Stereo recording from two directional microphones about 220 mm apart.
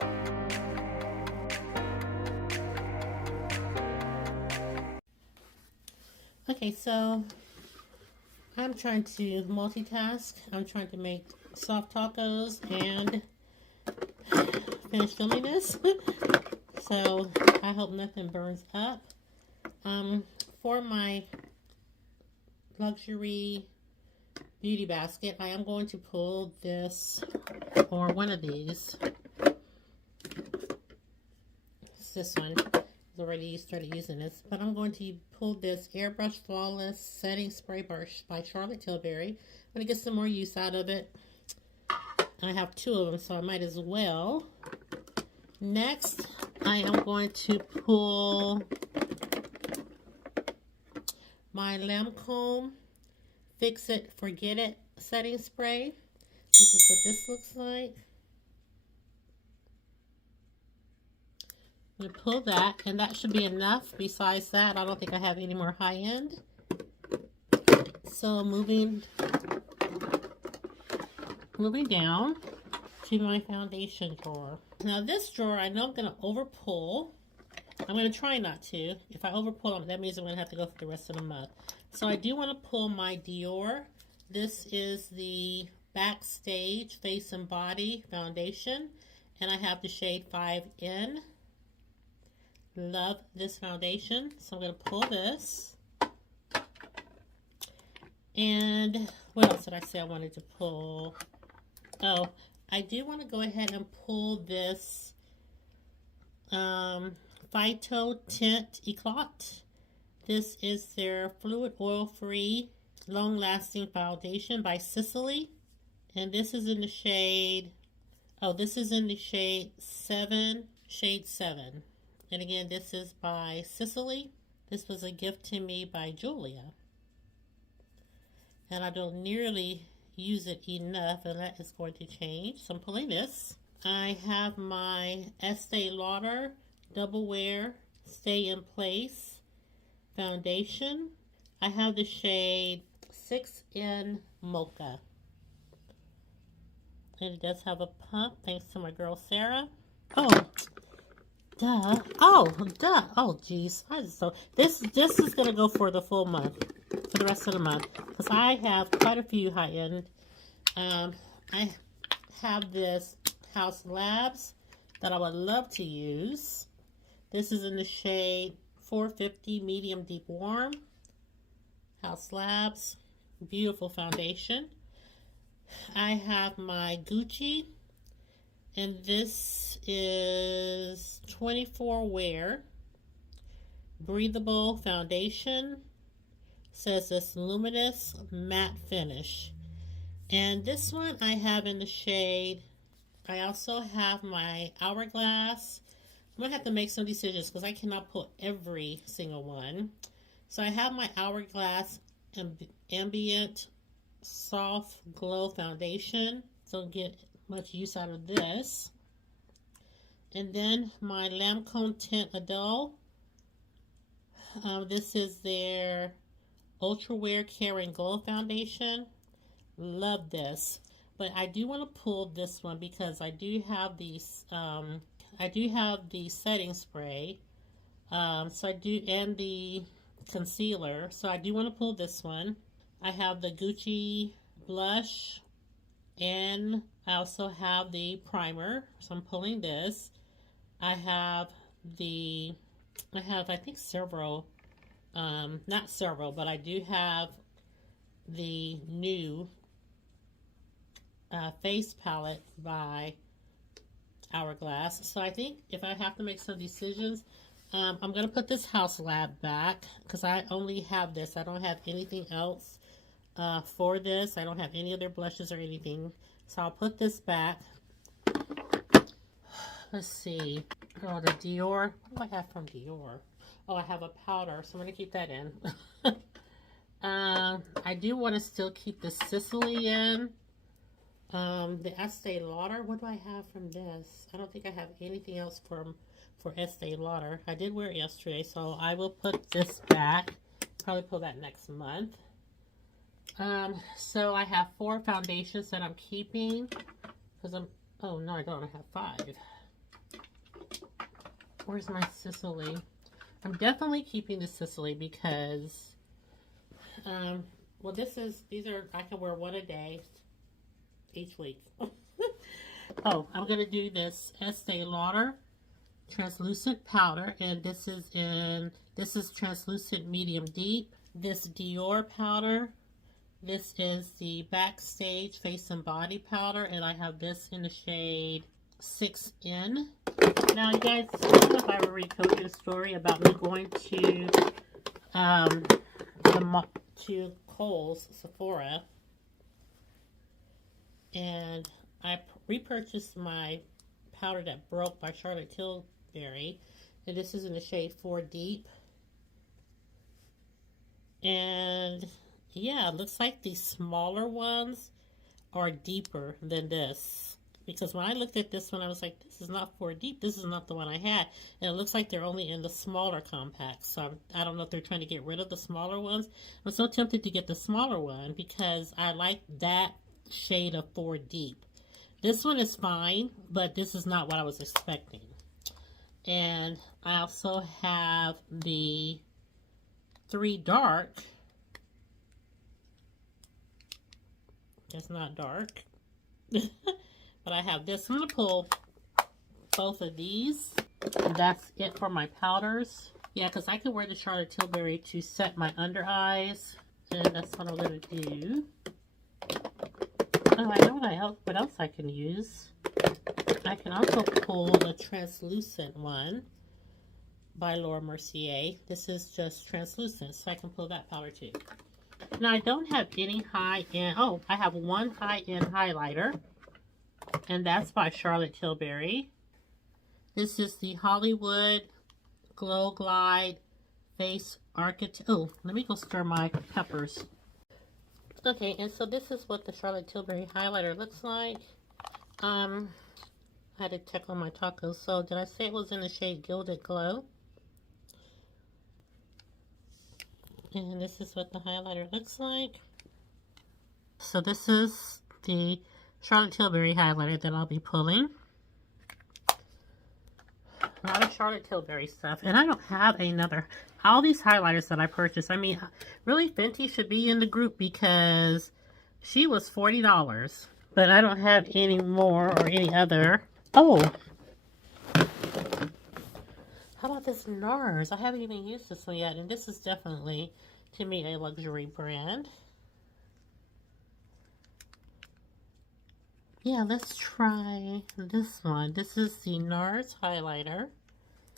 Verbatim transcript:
Okay, so I'm trying to multitask. I'm trying to make soft tacos and finish filming this. So I hope nothing burns up. Um, for my luxury beauty basket, I am going to pull this, or one of these. It's this one. I've already started using this, but I'm going to pull this Airbrush Flawless Setting Spray Brush by Charlotte Tilbury. I'm going to get some more use out of it. I have two of them, so I might as well. Next, I am going to pull my Lancome Fix It, Forget It setting spray. This is what this looks like. I'm going to pull that, and that should be enough. Besides that, I don't think I have any more high end. So moving, moving down to my foundation drawer. Now this drawer, I know I'm going to over pull. I'm going to try not to. If I over pull them, that means I'm going to have to go through the rest of the month. So I do want to pull my Dior. This is the Backstage Face and Body Foundation, and I have the shade five N. Love this foundation, so I'm going to pull this. And what else did I say I wanted to pull? Oh, I do want to go ahead and pull this um, Phyto Tint Eclat. This is their Fluid Oil Free Long Lasting Foundation by Sicily. And this is in the shade, oh, this is in the shade seven, shade seven. And again, this is by Sicily. This was a gift to me by Julia. And I don't nearly use it enough, and that is going to change. So I'm pulling this. I have my Estee Lauder Double Wear Stay in Place Foundation. I have the shade six N Mocha. And it does have a pump, thanks to my girl Sarah. Oh, duh. Oh, duh. Oh, geez. I just don't. This, this is going to go for the full month, for the rest of the month. Because I have quite a few high-end. Um, I have this Haus Labs that I would love to use. This is in the shade four fifty Medium Deep Warm. Haus Labs. Beautiful foundation. I have my Gucci. And this is twenty-four Wear Breathable Foundation. Says this Luminous Matte Finish. And this one I have in the shade. I also have my Hourglass. I'm going to have to make some decisions because I cannot pull every single one. So I have my Hourglass Amb Ambient Soft Glow Foundation. So get much use out of this. And then my Lancome Tint Adult. Um, this is their Ultra Wear Care and Glow Foundation. Love this. But I do want to pull this one because I do have these um, I do have the setting spray. Um, so I do, and the concealer. So I do want to pull this one. I have the Gucci blush, and I also have the primer, so I'm pulling this. I have the, I have, I think several, um, not several, but I do have the new uh, face palette by Hourglass. So I think if I have to make some decisions, um, I'm going to put this Haus Lab back because I only have this. I don't have anything else uh, for this. I don't have any other blushes or anything. So I'll put this back. Let's see. Oh, the Dior. What do I have from Dior? Oh, I have a powder, so I'm going to keep that in. um, I do want to still keep the Sicily in. Um, the Estee Lauder. What do I have from this? I don't think I have anything else from for Estee Lauder. I did wear it yesterday, so I will put this back. Probably pull that next month. Um, so I have four foundations that I'm keeping. Because I'm... Oh, no, I don't. I have five. Where's my Sicily? I'm definitely keeping the Sicily because, um, well, this is, these are, I can wear one a day each week. Oh, I'm going to do this Estee Lauder translucent powder, and this is in, this is translucent medium deep. This Dior powder, this is the Backstage Face and Body powder, and I have this in the shade six N. Now, you guys, I don't know if I already told you a story about me going to um, the, to Kohl's Sephora, and I repurchased my powder that broke by Charlotte Tilbury, and this is in the shade four Deep. And yeah, it looks like these smaller ones are deeper than this. Because when I looked at this one, I was like, this is not four Deep. This is not the one I had. And it looks like they're only in the smaller compacts. So I'm, I don't know if they're trying to get rid of the smaller ones. I'm so tempted to get the smaller one because I like that shade of four Deep. This one is fine, but this is not what I was expecting. And I also have the three Dark. It's not dark. But I have this. I'm going to pull both of these. And that's it for my powders. Yeah, because I can wear the Charlotte Tilbury to set my under eyes. And that's what I'm going to do. Oh, I know what, I else, what else I can use. I can also pull the translucent one by Laura Mercier. This is just translucent, so I can pull that powder too. Now, I don't have any high-end... Oh, I have one high-end highlighter. And that's by Charlotte Tilbury. This is the Hollywood Glow Glide Face Architect. Oh, let me go stir my peppers. Okay, and so this is what the Charlotte Tilbury highlighter looks like. Um, I had to check on my tacos. So, did I say it was in the shade Gilded Glow? And this is what the highlighter looks like. So, this is the Charlotte Tilbury highlighter that I'll be pulling. A lot of Charlotte Tilbury stuff. And I don't have another. All these highlighters that I purchased. I mean, really, Fenty should be in the group because she was forty dollars. But I don't have any more or any other. Oh. How about this NARS? I haven't even used this one yet. And this is definitely, to me, a luxury brand. Yeah, let's try this one. This is the NARS highlighter.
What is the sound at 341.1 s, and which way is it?
Speech, 30° left (ahead or behind).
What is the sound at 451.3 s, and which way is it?
Speech, 15° left (ahead or behind).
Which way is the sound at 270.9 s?
20° left (ahead or behind).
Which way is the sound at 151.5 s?
30° left (ahead or behind).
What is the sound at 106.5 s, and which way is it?
Speech, 30° left (ahead or behind).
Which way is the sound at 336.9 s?
25° left (ahead or behind).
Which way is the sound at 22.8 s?
35° left (ahead or behind).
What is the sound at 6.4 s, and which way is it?
Speech, 35° left (ahead or behind).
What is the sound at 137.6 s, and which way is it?
A woman's voice, 30° left (ahead or behind).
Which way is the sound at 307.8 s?
30° left (ahead or behind).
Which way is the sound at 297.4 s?
20° left (ahead or behind).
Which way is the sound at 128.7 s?
30° left (ahead or behind).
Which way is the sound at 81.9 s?
30° left (ahead or behind).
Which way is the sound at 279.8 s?
20° left (ahead or behind).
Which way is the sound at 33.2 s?
35° left (ahead or behind).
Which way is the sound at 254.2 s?
30° left (ahead or behind).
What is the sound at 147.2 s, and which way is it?
A woman's voice, 30° left (ahead or behind).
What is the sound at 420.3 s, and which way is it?
Speech, 20° left (ahead or behind).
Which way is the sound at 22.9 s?
35° left (ahead or behind).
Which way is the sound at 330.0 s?
Centre (ahead or behind).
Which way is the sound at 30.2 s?
5° right (ahead or behind).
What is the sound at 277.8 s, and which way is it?
Speech, 20° left (ahead or behind).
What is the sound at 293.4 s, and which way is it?
Speech, 20° left (ahead or behind).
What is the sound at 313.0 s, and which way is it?
Speech, 15° left (ahead or behind).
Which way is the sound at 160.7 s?
35° left (ahead or behind).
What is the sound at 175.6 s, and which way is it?
A woman's voice, 30° left (ahead or behind).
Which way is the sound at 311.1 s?
35° left (ahead or behind).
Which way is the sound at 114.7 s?
30° left (ahead or behind).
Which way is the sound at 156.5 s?
Centre (ahead or behind).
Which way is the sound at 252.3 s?
30° left (ahead or behind).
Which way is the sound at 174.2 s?
25° left (ahead or behind).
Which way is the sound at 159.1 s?
25° left (ahead or behind).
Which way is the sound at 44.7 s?
5° right (ahead or behind).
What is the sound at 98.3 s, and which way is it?
Speech, 30° left (ahead or behind).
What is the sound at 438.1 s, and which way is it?
Whispering, 25° left (ahead or behind).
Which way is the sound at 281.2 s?
30° left (ahead or behind).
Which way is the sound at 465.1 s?
5° right (ahead or behind).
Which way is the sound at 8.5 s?
30° left (ahead or behind).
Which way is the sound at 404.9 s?
30° left (ahead or behind).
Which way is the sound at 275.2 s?
25° left (ahead or behind).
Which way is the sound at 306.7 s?
30° left (ahead or behind).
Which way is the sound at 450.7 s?
Centre (ahead or behind).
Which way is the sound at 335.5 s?
5° right (ahead or behind).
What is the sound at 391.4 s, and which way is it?
Speech, 15° left (ahead or behind).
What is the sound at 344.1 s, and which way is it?
Speech, 30° left (ahead or behind).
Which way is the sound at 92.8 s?
35° left (ahead or behind).